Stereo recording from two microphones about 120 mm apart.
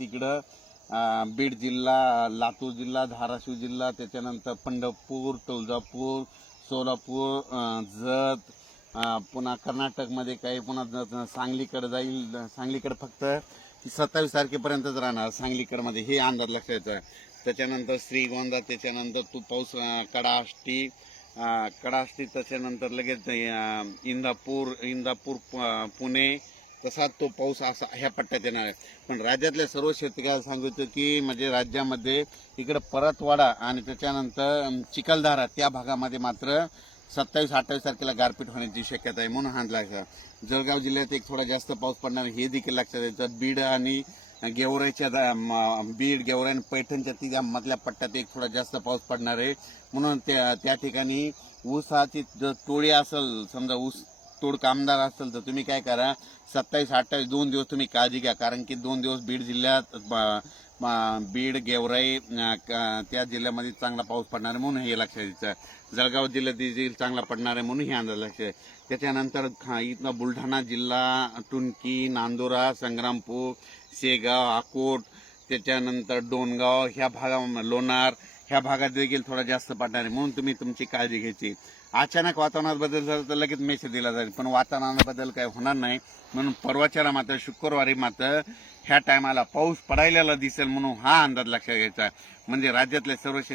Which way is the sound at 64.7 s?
40° left (ahead or behind).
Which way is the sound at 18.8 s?
90° left.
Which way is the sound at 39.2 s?
40° left (ahead or behind).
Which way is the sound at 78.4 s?
20° left (ahead or behind).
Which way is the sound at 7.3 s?
55° left (ahead or behind).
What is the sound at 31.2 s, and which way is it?
Speech, 10° left (ahead or behind).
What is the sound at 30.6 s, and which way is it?
Speech, 90° left.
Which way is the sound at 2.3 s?
5° left (ahead or behind).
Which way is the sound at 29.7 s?
45° left (ahead or behind).